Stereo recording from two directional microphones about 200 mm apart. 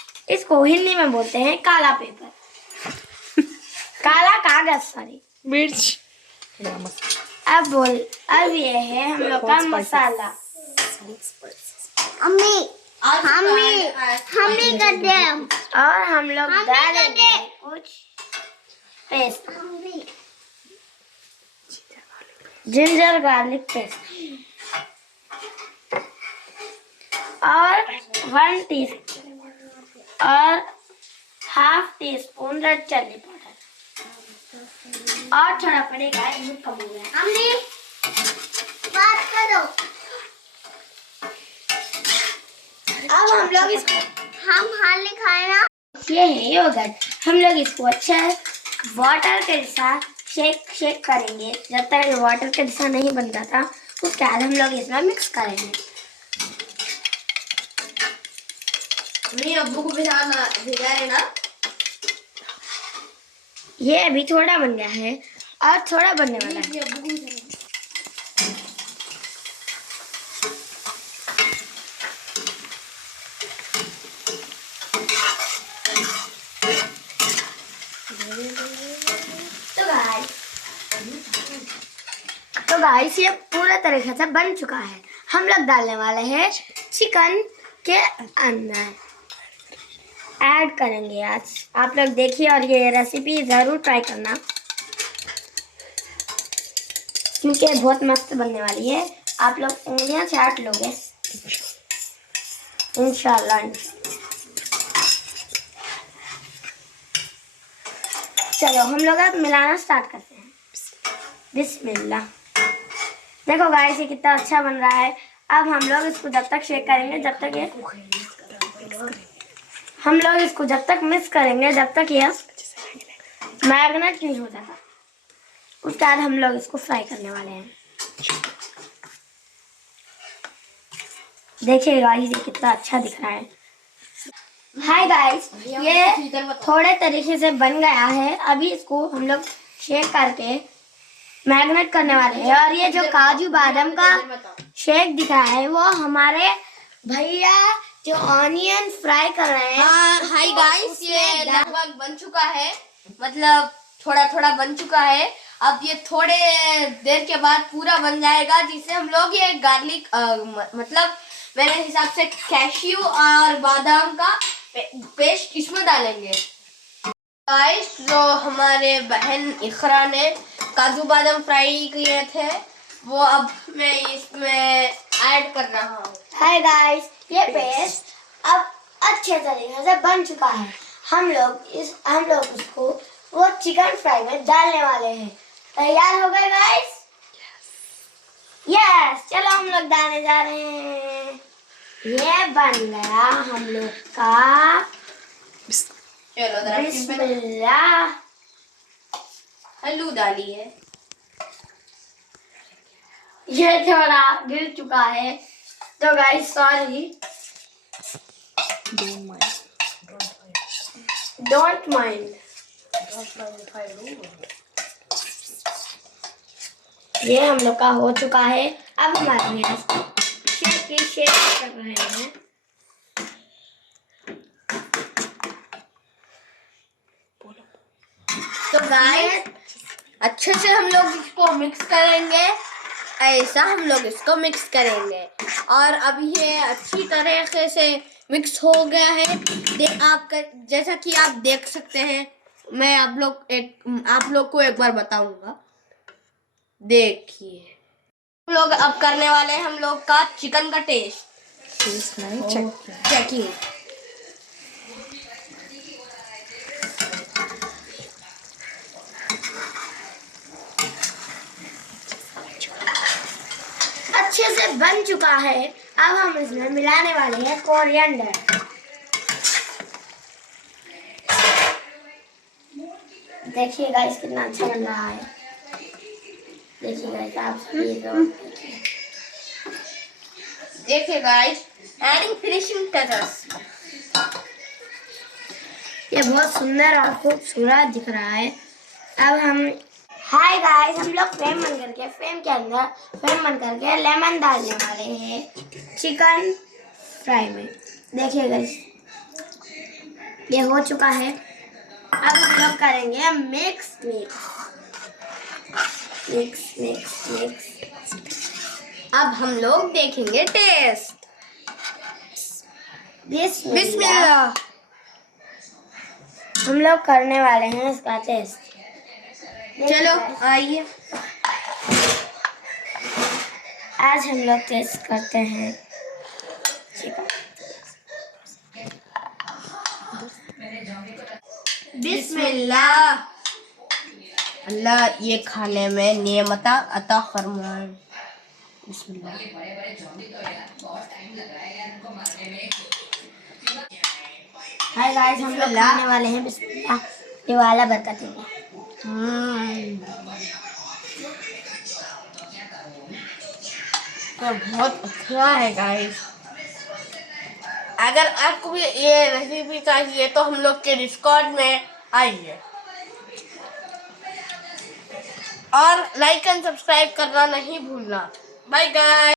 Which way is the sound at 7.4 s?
Centre (ahead or behind).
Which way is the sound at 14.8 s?
10° right (ahead or behind).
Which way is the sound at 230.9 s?
50° right (ahead or behind).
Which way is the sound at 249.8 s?
5° right (ahead or behind).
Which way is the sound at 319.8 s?
55° left (ahead or behind).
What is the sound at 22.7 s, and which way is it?
Speech, 40° right (ahead or behind).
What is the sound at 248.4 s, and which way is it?
A woman's voice, 10° left (ahead or behind).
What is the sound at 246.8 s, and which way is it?
Speech, 55° right (ahead or behind).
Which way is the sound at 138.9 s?
10° left (ahead or behind).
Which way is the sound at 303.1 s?
50° right (ahead or behind).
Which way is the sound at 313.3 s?
40° right (ahead or behind).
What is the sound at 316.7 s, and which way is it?
Speech, 10° right (ahead or behind).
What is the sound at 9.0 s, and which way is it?
A woman's voice, 5° right (ahead or behind).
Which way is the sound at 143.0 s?
10° right (ahead or behind).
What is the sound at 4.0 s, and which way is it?
A child's voice, 10° left (ahead or behind).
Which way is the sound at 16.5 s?
30° right (ahead or behind).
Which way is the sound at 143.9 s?
5° left (ahead or behind).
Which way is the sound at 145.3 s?
20° right (ahead or behind).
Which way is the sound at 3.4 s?
10° left (ahead or behind).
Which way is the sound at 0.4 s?
25° right (ahead or behind).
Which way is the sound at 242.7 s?
45° right (ahead or behind).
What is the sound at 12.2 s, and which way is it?
A woman's voice, 15° right (ahead or behind).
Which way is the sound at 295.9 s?
45° right (ahead or behind).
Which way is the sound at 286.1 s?
55° right (ahead or behind).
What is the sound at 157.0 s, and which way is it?
A woman's voice, 20° left (ahead or behind).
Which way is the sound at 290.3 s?
10° right (ahead or behind).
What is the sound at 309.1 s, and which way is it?
Speech, 55° right (ahead or behind).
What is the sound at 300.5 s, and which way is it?
A woman's voice, 45° right (ahead or behind).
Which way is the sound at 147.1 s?
55° left (ahead or behind).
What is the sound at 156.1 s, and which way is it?
A woman's voice, 5° left (ahead or behind).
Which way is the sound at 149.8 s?
50° right (ahead or behind).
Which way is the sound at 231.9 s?
50° right (ahead or behind).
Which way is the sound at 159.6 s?
15° left (ahead or behind).